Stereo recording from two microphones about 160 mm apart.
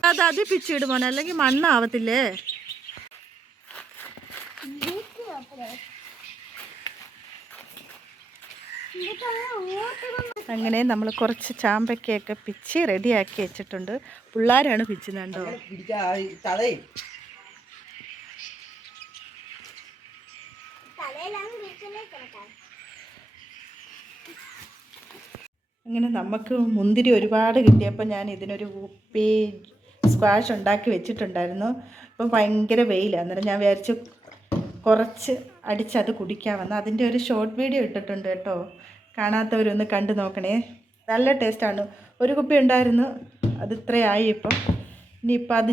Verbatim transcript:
അതാദ്യം പിച്ചിടും മോനെ, അല്ലെങ്കിൽ മണ്ണാവത്തില്ലേ. അങ്ങനെ നമ്മൾ കുറച്ച് ചാമ്പയ്ക്കൊക്കെ പിച്ചി റെഡിയാക്കി വെച്ചിട്ടുണ്ട്. പിള്ളേരാണ് പിച്ചുന്നുണ്ടോ. അങ്ങനെ നമുക്ക് മുന്തിരി ഒരുപാട് കിട്ടിയപ്പോൾ ഞാൻ ഇതിനൊരു ഉപ്പി സ്ക്വാഷ് ഉണ്ടാക്കി വെച്ചിട്ടുണ്ടായിരുന്നു. ഇപ്പം ഭയങ്കര വെയിലാണ്, അന്നേരം ഞാൻ വിചാരിച്ചു കുറച്ച് അടിച്ചത് കുടിക്കാമെന്ന്. അതിൻ്റെ ഒരു ഷോർട്ട് വീഡിയോ ഇട്ടിട്ടുണ്ട് കേട്ടോ, കാണാത്തവരൊന്ന് കണ്ടു നോക്കണേ. നല്ല ടേസ്റ്റാണ്. ഒരു കുപ്പി ഉണ്ടായിരുന്നു, അത് ഇത്രയായി ഇപ്പം. ഇനിയിപ്പോൾ അത്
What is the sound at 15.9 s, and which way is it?
Speech, 25° left (ahead or behind).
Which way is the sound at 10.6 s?
10° left (ahead or behind).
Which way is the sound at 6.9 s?
25° left (ahead or behind).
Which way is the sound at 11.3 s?
10° left (ahead or behind).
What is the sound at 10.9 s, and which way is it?
Speech, 5° right (ahead or behind).